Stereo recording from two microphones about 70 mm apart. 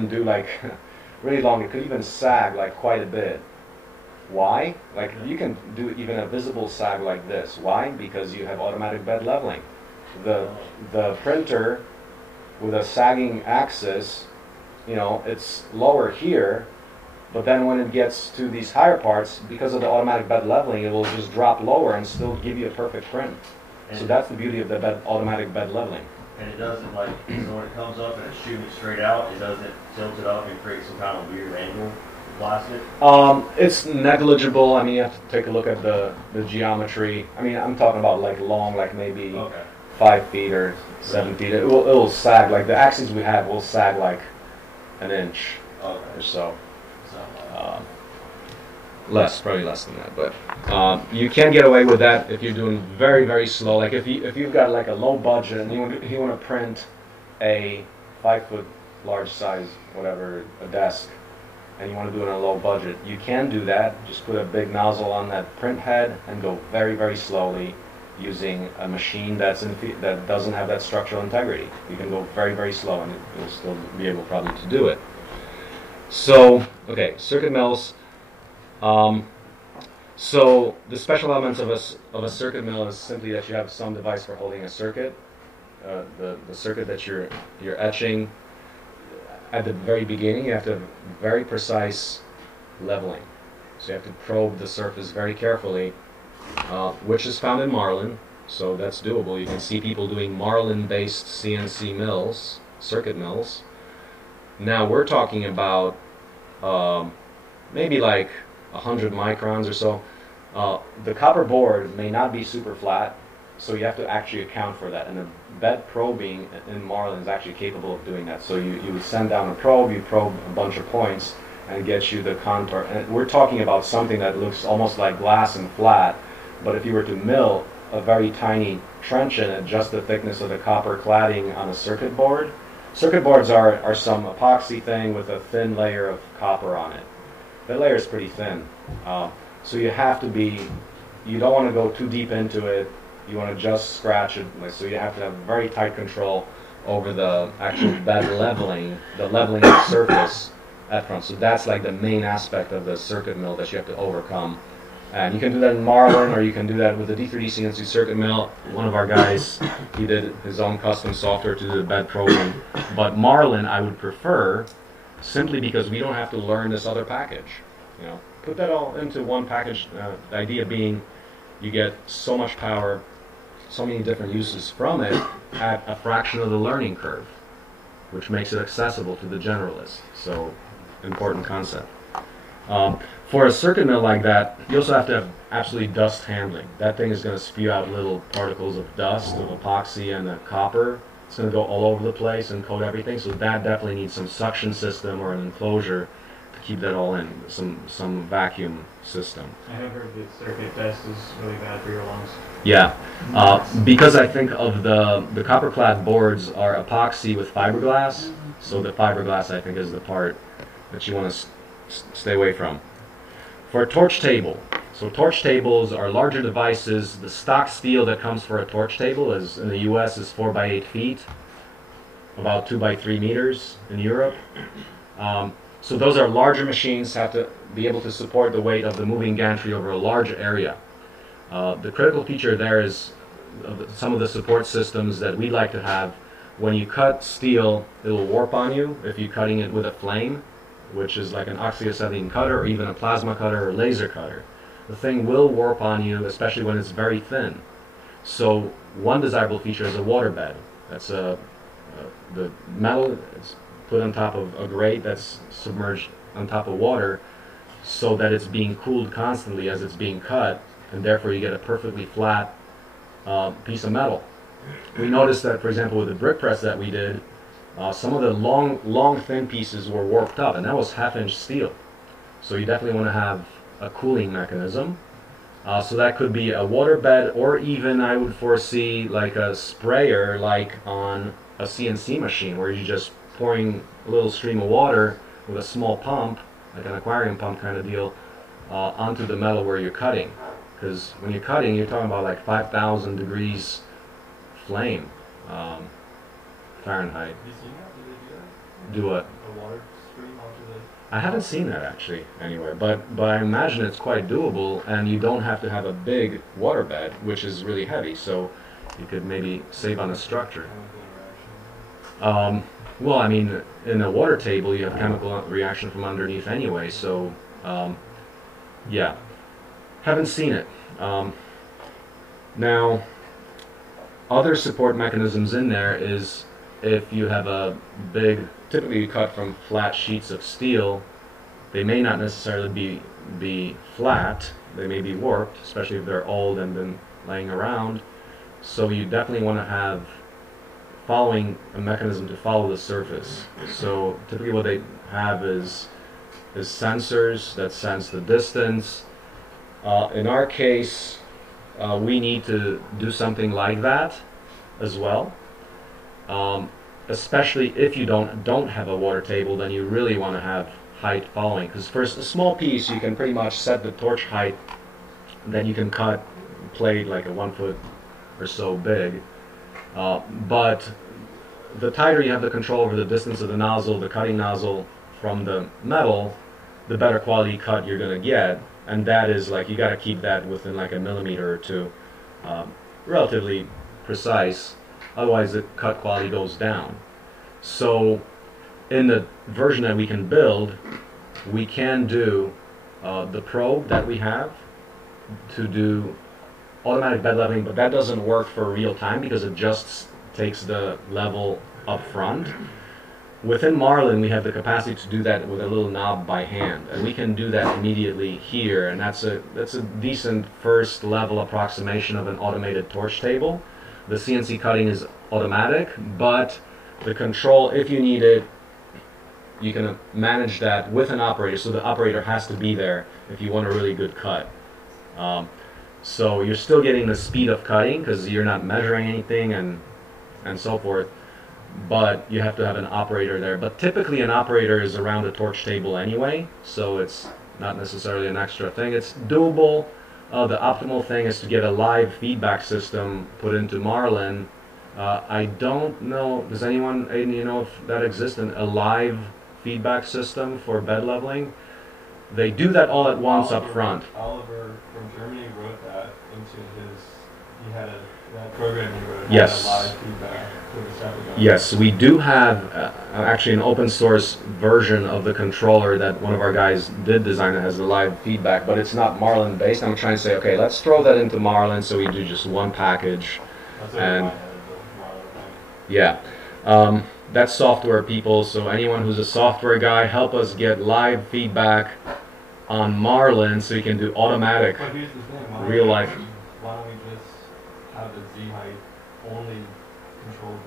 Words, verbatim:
do like really long. It could even sag like quite a bit. Why? Like you can do even a visible sag like this. Why? Because you have automatic bed leveling. The the printer with a sagging axis, you know, it's lower here, but then when it gets to these higher parts, because of the automatic bed leveling, it will just drop lower and still give you a perfect print. And so that's the beauty of the bed, automatic bed leveling. And it doesn't, like, so when it comes up and it's shooting straight out, it doesn't tilt it up and create some kind of weird angle plastic? Um, it's negligible. I mean, you have to take a look at the, the geometry. I mean, I'm talking about like long, like maybe okay. five feet or seven feet. It will, it will sag, like the axes we have will sag like an inch okay. or so. Uh, less, probably less than that, but um, you can get away with that if you're doing very, very slow. Like if you if you've got like a low budget and you want to, you want to print a five foot large size, whatever, a desk, and you want to do it on a low budget, you can do that. Just put a big nozzle on that print head and go very, very slowly using a machine that's in that doesn't have that structural integrity. You can go very, very slow and you'll still be able probably to do it. So, okay, circuit mills. Um, so the special elements of a, of a circuit mill is simply that you have some device for holding a circuit. Uh, the, the circuit that you're, you're etching, at the very beginning you have to have very precise leveling. So you have to probe the surface very carefully, uh, which is found in Marlin, so that's doable. You can see people doing Marlin-based C N C mills, circuit mills. Now we're talking about um, maybe like one hundred microns or so. Uh, the copper board may not be super flat, so you have to actually account for that. And the bed probing in Marlin is actually capable of doing that. So you, you send down a probe, you probe a bunch of points, and it gets you the contour. And we're talking about something that looks almost like glass and flat, but if you were to mill a very tiny trench in it, just the thickness of the copper cladding on a circuit board, circuit boards are, are some epoxy thing with a thin layer of copper on it. That layer is pretty thin. Uh, so you have to be, you don't want to go too deep into it. You want to just scratch it. So you have to have very tight control over the actual bed leveling, the leveling of the surface at front. So that's like the main aspect of the circuit mill that you have to overcome. And you can do that in Marlin, or you can do that with the D three D C N C circuit mill. One of our guys, he did his own custom software to do the bed probing. But Marlin, I would prefer, simply because we don't have to learn this other package. You know, put that all into one package. Uh, the idea being, you get so much power, so many different uses from it at a fraction of the learning curve, which makes it accessible to the generalist. So, important concept. Um, For a circuit mill like that, you also have to have absolutely dust handling. That thing is going to spew out little particles of dust, of epoxy and the copper. It's going to go all over the place and coat everything, so that definitely needs some suction system or an enclosure to keep that all in, some some vacuum system. I have heard that circuit dust is really bad for your lungs. Yeah, uh, because I think of the, the copper clad boards are epoxy with fiberglass, so the fiberglass I think is the part that you want to s stay away from. For a torch table, so torch tables are larger devices. The stock steel that comes for a torch table is in the U S is four by eight feet, about two by three meters in Europe. Um, so those are larger machines, have to be able to support the weight of the moving gantry over a large area. Uh, the critical feature there is of some of the support systems that we like to have. When you cut steel, it will warp on you if you're cutting it with a flame, which is like an oxyacetylene cutter or even a plasma cutter or laser cutter. The thing will warp on you, especially when it's very thin. So one desirable feature is a water bed. That's a, a the metal is put on top of a grate that's submerged on top of water. so that it's being cooled constantly as it's being cut, and therefore you get a perfectly flat uh, piece of metal. We noticed that, for example, with the brick press that we did, uh, some of the long, long thin pieces were warped up, and that was half-inch steel. So you definitely want to have a cooling mechanism. Uh, so that could be a water bed, or even I would foresee like a sprayer, like on a C N C machine, where you're just pouring a little stream of water with a small pump, like an aquarium pump kind of deal, uh, onto the metal where you're cutting. Because when you're cutting, you're talking about like five thousand degrees flame, um, Fahrenheit. Have you seen that? Do they do that? Do what? A water stream onto the... I haven't seen that actually, anyway, but, but I imagine it's quite doable, and you don't have to have a big water bed, which is really heavy, so you could maybe save on the structure. Um, well, I mean, in a water table, you have chemical reaction from underneath anyway, so, um, yeah. Haven't seen it. Um, now, other support mechanisms in there is if you have a big, typically you cut from flat sheets of steel, they may not necessarily be, be flat, they may be warped, especially if they're old and been laying around. So you definitely want to have following a mechanism to follow the surface. So typically what they have is, is sensors that sense the distance. Uh, in our case, uh, we need to do something like that as well. Um, especially if you don't don't have a water table, then you really want to have height following. Because for a small piece, you can pretty much set the torch height, then you can cut plate like a one foot or so big. Uh, but the tighter you have the control over the distance of the nozzle, the cutting nozzle from the metal, the better quality cut you're going to get. And that is like, you got to keep that within like a millimeter or two, um, relatively precise. Otherwise the cut quality goes down. So in the version that we can build, we can do uh, the probe that we have to do automatic bed leveling, but that doesn't work for real time because it just takes the level up front. Within Marlin, we have the capacity to do that with a little knob by hand, and we can do that immediately here, and that's a that's a decent first level approximation of an automated torch table. The C N C cutting is automatic, but the control, if you need it, you can manage that with an operator, so the operator has to be there if you want a really good cut. Um, so you're still getting the speed of cutting because you're not measuring anything and and so forth, but you have to have an operator there. But typically an operator is around the torch table anyway, so it's not necessarily an extra thing. It's doable. Uh, the optimal thing is to get a live feedback system put into Marlin. Uh, I don't know, does anyone, Aiden, you know if that exists, an, a live feedback system for bed leveling? They do that all at once Oliver, up front. Oliver from Germany wrote that into his, he had a, that program he wrote, yes. Had a live feedback for the Sapagon. Yes, we do have uh, actually an open source version of the controller that one of our guys did design that has the live feedback, but it's not Marlin based. I'm trying to say, okay, let's throw that into Marlin so we do just one package. That's and yeah, um, that's software people, so anyone who's a software guy, help us get live feedback on Marlin so you can do automatic but here's the thing, why real life. Why don't we just have the Z height only controlled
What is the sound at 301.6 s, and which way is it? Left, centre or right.
Speech, centre.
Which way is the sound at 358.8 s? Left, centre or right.
Right.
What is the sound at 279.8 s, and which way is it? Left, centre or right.
Speech, right.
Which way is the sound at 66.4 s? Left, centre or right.
Left.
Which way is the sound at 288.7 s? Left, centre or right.
Right.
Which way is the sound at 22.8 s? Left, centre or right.
Centre.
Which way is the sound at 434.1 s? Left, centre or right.
Right.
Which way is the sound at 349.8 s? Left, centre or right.
Right.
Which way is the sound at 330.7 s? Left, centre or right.
Right.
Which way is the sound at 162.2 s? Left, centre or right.
Right.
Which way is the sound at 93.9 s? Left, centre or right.
Centre.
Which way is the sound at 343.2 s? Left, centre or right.
Right.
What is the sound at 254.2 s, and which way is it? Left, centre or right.
Speech, right.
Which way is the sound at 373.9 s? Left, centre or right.
Right.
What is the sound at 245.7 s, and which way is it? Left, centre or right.
Speech, right.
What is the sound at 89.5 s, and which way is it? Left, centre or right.
Speech, centre.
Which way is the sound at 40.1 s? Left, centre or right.
Left.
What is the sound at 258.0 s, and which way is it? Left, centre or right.
Speech, right.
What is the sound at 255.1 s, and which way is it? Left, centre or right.
Speech, right.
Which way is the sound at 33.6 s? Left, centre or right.
Left.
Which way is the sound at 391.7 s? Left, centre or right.
Right.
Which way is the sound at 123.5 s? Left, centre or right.
Left.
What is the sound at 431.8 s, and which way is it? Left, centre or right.
Speech, right.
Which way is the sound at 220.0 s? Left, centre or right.
Right.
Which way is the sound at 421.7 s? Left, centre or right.
Centre.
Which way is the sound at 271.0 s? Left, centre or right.
Centre.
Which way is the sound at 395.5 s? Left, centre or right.
Right.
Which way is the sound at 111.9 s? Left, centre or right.
Left.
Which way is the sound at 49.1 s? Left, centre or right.
Right.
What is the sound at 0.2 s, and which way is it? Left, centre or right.
Speech, left.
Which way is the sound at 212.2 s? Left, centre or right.
Centre.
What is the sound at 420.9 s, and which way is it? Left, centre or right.
Speech, right.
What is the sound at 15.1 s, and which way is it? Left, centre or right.
A man's voice, left.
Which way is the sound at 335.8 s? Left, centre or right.
Centre.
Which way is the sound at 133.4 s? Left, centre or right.
Left.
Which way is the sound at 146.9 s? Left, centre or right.
Left.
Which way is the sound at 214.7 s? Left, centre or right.
Right.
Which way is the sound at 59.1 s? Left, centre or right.
Left.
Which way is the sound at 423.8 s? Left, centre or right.
Right.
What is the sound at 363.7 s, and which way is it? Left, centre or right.
Speech, centre.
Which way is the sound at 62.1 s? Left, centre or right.
Left.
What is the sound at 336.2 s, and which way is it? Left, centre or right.
A man's voice, right.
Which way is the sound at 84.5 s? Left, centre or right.
Centre.